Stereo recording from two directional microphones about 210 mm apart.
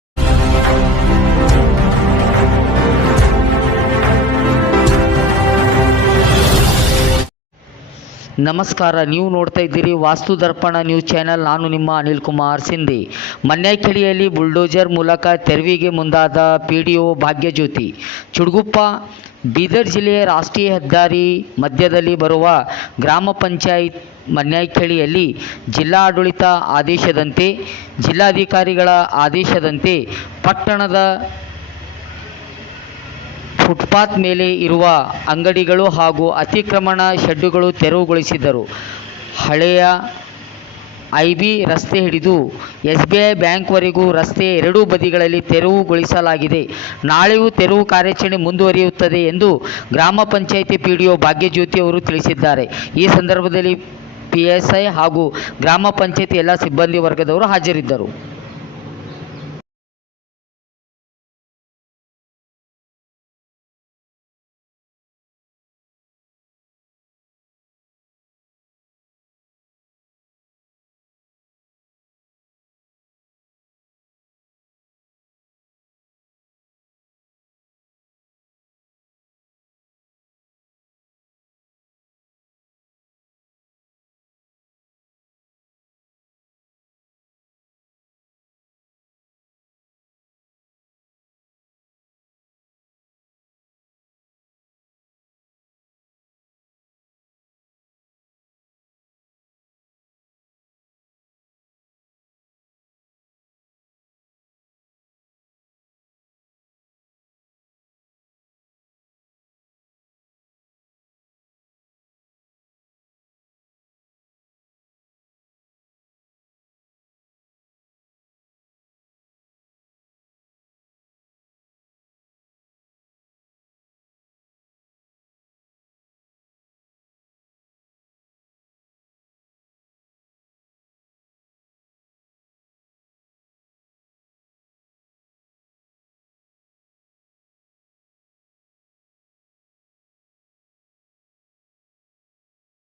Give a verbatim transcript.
ನಮಸ್ಕಾರ, ನೀವು ನೋಡ್ತಾ ಇದ್ದೀರಿ ವಾಸ್ತು ದರ್ಪಣ ನ್ಯೂಸ್ ಚಾನೆಲ್. ನಾನು ನಿಮ್ಮ ಅನಿಲ್ ಕುಮಾರ್ ಸಿಂಧಿ. ಮನ್ಯಾಕೆಳಿಯಲ್ಲಿ ಬುಲ್ಡೋಜರ್ ಮೂಲಕ ತೆರವಿಗೆ ಮುಂದಾದ P D O Bhagyajyothi. ಚುಡುಗುಪ್ಪ Bidar ಜಿಲ್ಲೆಯ ರಾಷ್ಟ್ರೀಯ ಹೆದ್ದಾರಿ ಮಧ್ಯದಲ್ಲಿ ಬರುವ ಗ್ರಾಮ ಪಂಚಾಯತ್ ಮನ್ಯಾಕೆಳಿಯಲ್ಲಿ ಜಿಲ್ಲಾಡಳಿತ ಆದೇಶದಂತೆ ಜಿಲ್ಲಾಧಿಕಾರಿಗಳ ಆದೇಶದಂತೆ ಪಟ್ಟಣದ ಫುಟ್ಪಾತ್ ಮೇಲೆ ಇರುವ ಅಂಗಡಿಗಳು ಹಾಗೂ ಅತಿಕ್ರಮಣ ಶೆಡ್ಡುಗಳು ತೆರವುಗೊಳಿಸಿದ್ದರು. ಹಳೆಯ ಐ ಬಿ ರಸ್ತೆ ಹಿಡಿದು ಎಸ್ ಬಿ ಐ ಬ್ಯಾಂಕ್ವರೆಗೂ ರಸ್ತೆ ಎರಡೂ ಬದಿಗಳಲ್ಲಿ ತೆರವುಗೊಳಿಸಲಾಗಿದೆ. ನಾಳೆಯೂ ತೆರವು ಕಾರ್ಯಾಚರಣೆ ಮುಂದುವರಿಯುತ್ತದೆ ಎಂದು ಗ್ರಾಮ panchayat P D O Bhagyajyothi ಅವರು ತಿಳಿಸಿದ್ದಾರೆ. ಈ ಸಂದರ್ಭದಲ್ಲಿ ಪಿ ಎಸ್ ಐ ಹಾಗೂ ಗ್ರಾಮ ಪಂಚಾಯಿತಿ ಎಲ್ಲ ಸಿಬ್ಬಂದಿ ವರ್ಗದವರು ಹಾಜರಿದ್ದರು.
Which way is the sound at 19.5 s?
40° left (ahead or behind).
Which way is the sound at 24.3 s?
40° left (ahead or behind).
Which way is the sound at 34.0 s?
40° left (ahead or behind).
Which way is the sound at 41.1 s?
40° left (ahead or behind).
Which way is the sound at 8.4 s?
35° left (ahead or behind).